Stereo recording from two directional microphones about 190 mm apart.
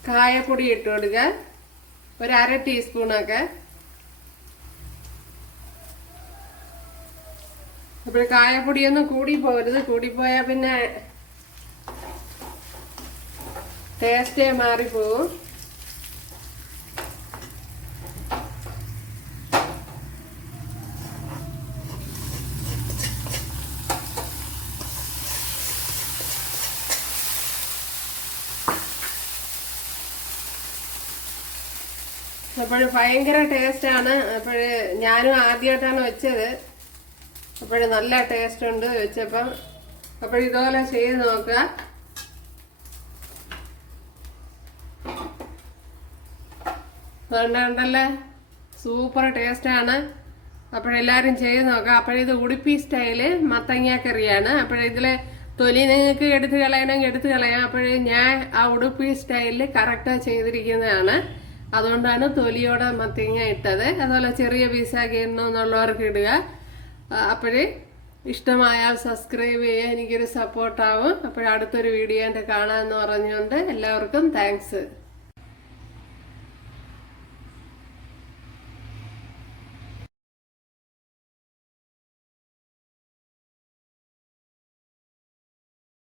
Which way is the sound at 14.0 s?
35° left (ahead or behind).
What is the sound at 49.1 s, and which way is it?
Speech, 55° left (ahead or behind).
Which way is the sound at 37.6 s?
40° left (ahead or behind).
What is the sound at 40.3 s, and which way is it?
A woman's voice, 55° left (ahead or behind).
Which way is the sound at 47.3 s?
60° left (ahead or behind).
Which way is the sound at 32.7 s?
45° left (ahead or behind).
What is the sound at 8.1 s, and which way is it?
A woman's voice, 55° left (ahead or behind).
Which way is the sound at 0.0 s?
50° left (ahead or behind).